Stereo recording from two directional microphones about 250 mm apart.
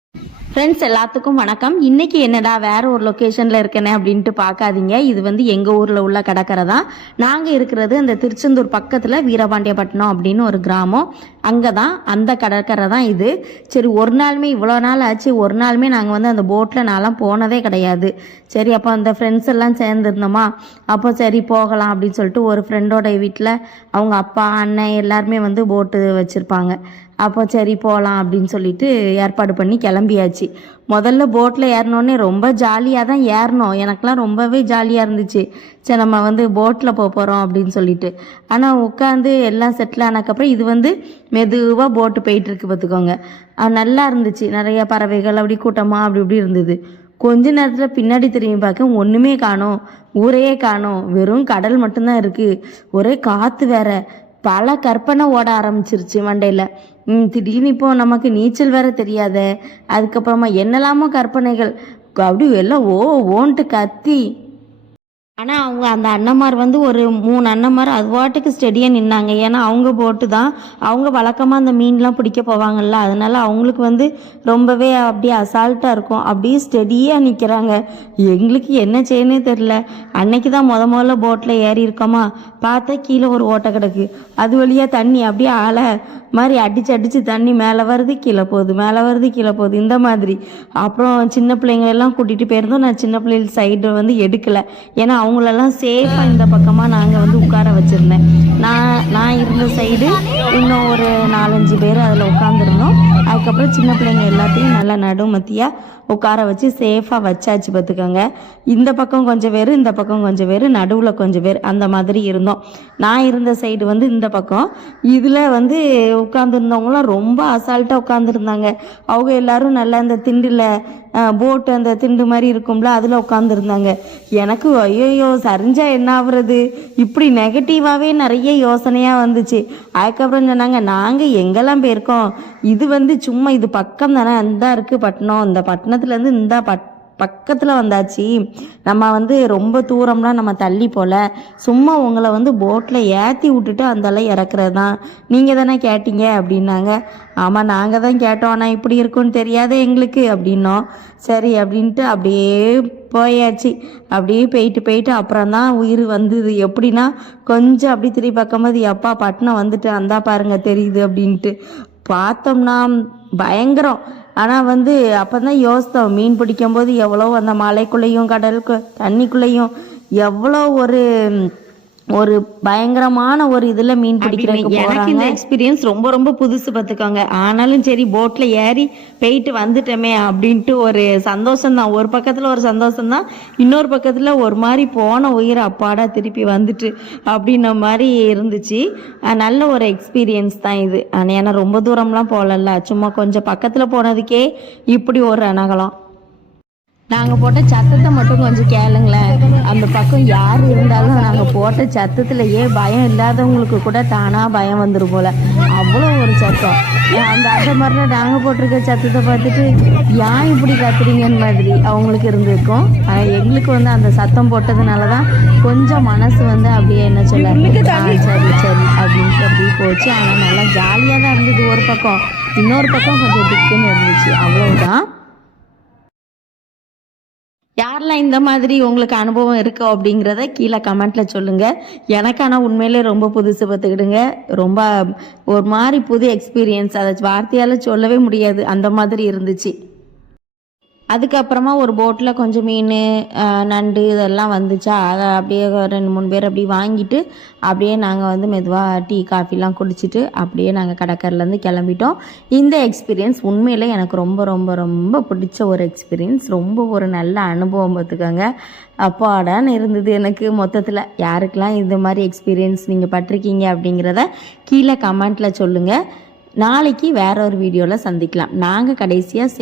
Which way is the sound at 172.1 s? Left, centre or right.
Centre.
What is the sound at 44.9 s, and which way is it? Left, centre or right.
A woman's voice, centre.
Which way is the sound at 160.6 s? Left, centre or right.
Centre.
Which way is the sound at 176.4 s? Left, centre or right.
Right.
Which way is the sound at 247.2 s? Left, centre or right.
Centre.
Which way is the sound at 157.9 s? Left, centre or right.
Centre.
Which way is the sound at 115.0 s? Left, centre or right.
Centre.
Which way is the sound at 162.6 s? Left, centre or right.
Centre.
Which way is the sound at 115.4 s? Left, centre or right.
Centre.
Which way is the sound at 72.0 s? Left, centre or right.
Centre.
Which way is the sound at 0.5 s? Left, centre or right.
Right.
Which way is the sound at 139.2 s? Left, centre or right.
Centre.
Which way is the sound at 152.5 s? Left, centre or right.
Centre.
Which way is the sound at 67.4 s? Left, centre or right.
Right.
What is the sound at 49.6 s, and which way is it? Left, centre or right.
A woman's voice, centre.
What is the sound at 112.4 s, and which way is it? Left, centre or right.
A woman's voice, centre.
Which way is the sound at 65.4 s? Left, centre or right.
Right.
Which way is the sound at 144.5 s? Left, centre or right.
Centre.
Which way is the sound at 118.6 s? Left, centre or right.
Centre.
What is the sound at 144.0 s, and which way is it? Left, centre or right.
A man's voice, centre.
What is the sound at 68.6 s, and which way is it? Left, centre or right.
A man's voice, centre.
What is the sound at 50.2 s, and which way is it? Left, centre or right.
A woman's voice, centre.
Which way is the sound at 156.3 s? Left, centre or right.
Centre.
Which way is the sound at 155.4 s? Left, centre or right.
Centre.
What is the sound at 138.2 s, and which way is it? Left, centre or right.
A woman's voice, centre.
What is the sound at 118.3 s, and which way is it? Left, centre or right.
Speech, centre.